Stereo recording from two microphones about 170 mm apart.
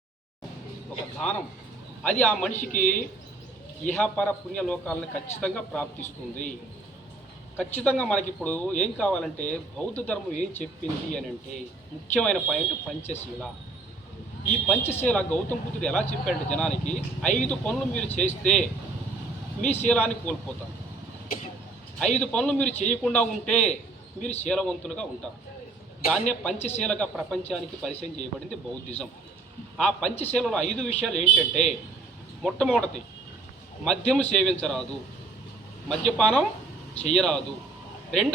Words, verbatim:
ఒక దానం, అది ఆ మనిషికి ఇహపర పుణ్యలోకాలను ఖచ్చితంగా ప్రాప్తిస్తుంది. ఖచ్చితంగా మనకి ఇప్పుడు ఏం కావాలంటే బౌద్ధ ధర్మం ఏం చెప్పింది అని అంటే ముఖ్యమైన పాయింట్ పంచశీల. ఈ పంచశీల గౌతమ బుద్ధుడు ఎలా చెప్పాడంటే జనానికి, ఐదు పనులు మీరు చేస్తే మీ శీలాన్ని కోల్పోతారు, ఐదు పనులు మీరు చేయకుండా ఉంటే మీరు శీలవంతులుగా ఉంటారు. దాన్నే పంచశీలగా ప్రపంచానికి పరిచయం చేయబడింది బౌద్ధిజం. ఆ పంచశీలలో ఐదు విషయాలు ఏంటంటే, మొట్టమొదటిది మద్యము సేవించరాదు, మద్యపానం చేయరాదు. రెండు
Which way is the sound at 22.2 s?
5° left (ahead or behind).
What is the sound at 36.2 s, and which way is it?
A man's voice, 5° left (ahead or behind).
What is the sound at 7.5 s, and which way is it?
A man's voice, 10° left (ahead or behind).